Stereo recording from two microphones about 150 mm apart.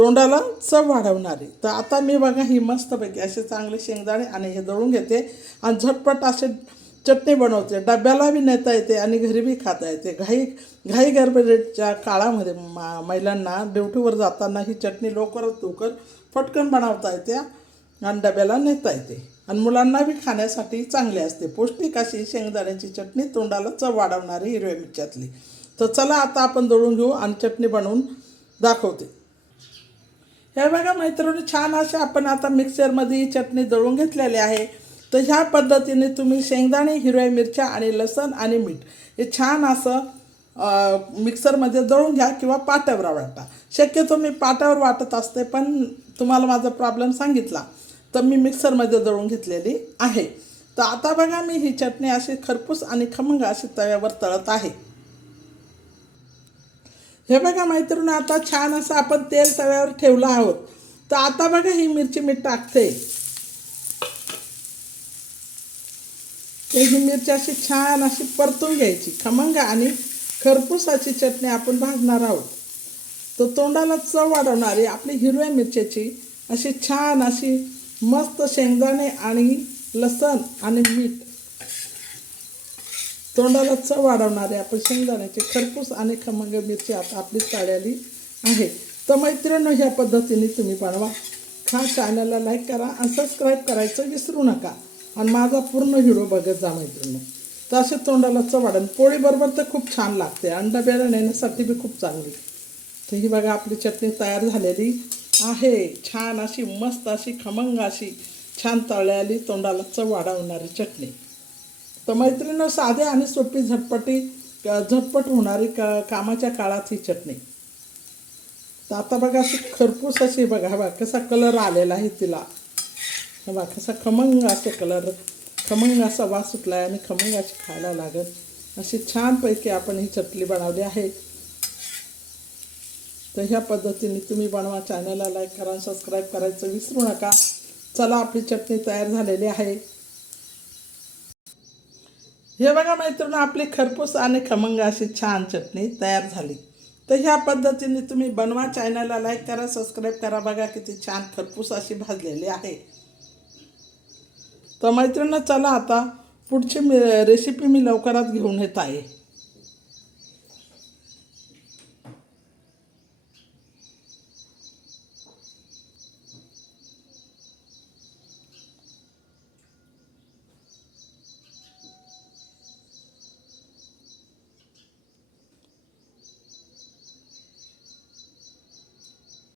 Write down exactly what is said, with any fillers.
तोंडाला चव वाढवणारी. तर आता मी बघा ही मस्तपैकी असे चांगले शेंगदाणे आणि हे दळून घेते आणि झटपट असे चटणी बनवते. डब्याला बी नेता येते आणि घरी बी खाता येते. घाई घाई गडबडीच्या काळामध्ये मा महिलांना ड्युटीवर जाताना ही चटणी लवकरात लवकर पटकन बनवता येते आणि डब्याला नेता येते आणि मुलांना बी खाण्यासाठी चांगली असते. पौष्टिक अशी शेंगदाण्याची चटणी, तोंडाला चव वाढवणारी हिरव्या मिरच्यातली. तर चला आता आपण दळून घेऊ आणि चटणी बनवून दाखवते. हे बघा मैत्रिणी, छान असे आपण आता मिक्सरमध्ये चटणी दळून घेतलेली आहे. तर ह्या पद्धतीने तुम्ही शेंगदाणे, हिरव्या मिरच्या आणि लसण आणि मीठ हे छान असं मिक्सरमध्ये दळून घ्या किंवा पाट्यावर वाटा. शक्यतो मी पाट्यावर वाटत असते, पण तुम्हाला माझा प्रॉब्लेम सांगितला तर मी मिक्सरमध्ये दळून घेतलेली आहे. तर आता बघा मी ही चटणी अशी खरपूस आणि खमंग अशी तव्यावर तळत आहे. हे बघा मैत्रिणी, आता छान असं आपण तेल तव्यावर ठेवलं आहोत. तर आता बघा ही मिरची मी टाकते. तर ही मिरची अशी छान अशी परतून घ्यायची. खमंग आणि खरपूस अशी चटणी आपण भाजणार आहोत. तर तोंडाला चव वाढवणारी आपली हिरव्या मिरच्याची अशी छान अशी मस्त शेंगदाणे आणि लसण आणि मीठ, तोंडाला चव वाढवणारे आपण शेंगदाण्याचे खरपूस आणि खमंग मिरची आता आपली तळलेली आहे. तर मैत्रिणी, ह्या पद्धतीने तुम्ही बनवा. खा, चॅनलला लाईक करा आणि सबस्क्राईब करायचं विसरू नका आणि माझा पूर्ण व्हिडिओ बघत जा मैत्रिणी. तर असे तोंडाला चव वाढेल. पोळीबरोबर तर खूप छान लागते आणि डब्याला नेण्यासाठी बी खूप चांगली. तर ही बघा आपली चटणी तयार झालेली आहे. छान अशी मस्त अशी खमंग अशी छान तळलेली तोंडाला चव वाढवणारी चटणी. तर मैत्रिणी, साधे आणि सोपी झटपटी झटपट होणारी का कामाच्या काळात ही चटणी. तर आता बघा अशी खरपूस अशी बघा बघा कसा कलर आलेला आहे तिला. बघा कसा खमंग असे कलर, खमंग असा वास सुटला आहे आणि खमंग अशी खायला लागत अशी छानपैकी आपण ही चटणी बनवली आहे. तर ह्या पद्धतीने तुम्ही बनवा. चॅनलला लाईक करा, सबस्क्राईब करायचं विसरू नका. चला आपली चटणी तयार झालेली आहे. हे बघा मैत्रिणी, आपली खरपूस आणि खमंग अशी छान चटणी तयार झाली. तर ह्या पद्धतीने तुम्ही बनवा. चॅनलला लाईक करा, सबस्क्राईब करा. बघा किती छान खरपूस अशी भाजलेली आहे. तर मैत्रिणी, चला आता पुढची मी रेसिपी मी लवकरात घेऊन येत आहे.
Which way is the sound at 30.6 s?
10° right (ahead or behind).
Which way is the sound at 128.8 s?
15° right (ahead or behind).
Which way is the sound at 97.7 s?
25° right (ahead or behind).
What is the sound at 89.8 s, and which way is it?
Speech, 25° right (ahead or behind).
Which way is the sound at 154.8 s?
5° right (ahead or behind).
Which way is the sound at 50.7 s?
25° right (ahead or behind).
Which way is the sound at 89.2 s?
25° right (ahead or behind).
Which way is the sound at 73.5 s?
25° right (ahead or behind).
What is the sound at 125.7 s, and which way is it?
Stir, centre (ahead or behind).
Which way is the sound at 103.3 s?
20° right (ahead or behind).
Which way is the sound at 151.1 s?
15° right (ahead or behind).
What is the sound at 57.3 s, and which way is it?
A woman's voice, 20° right (ahead or behind).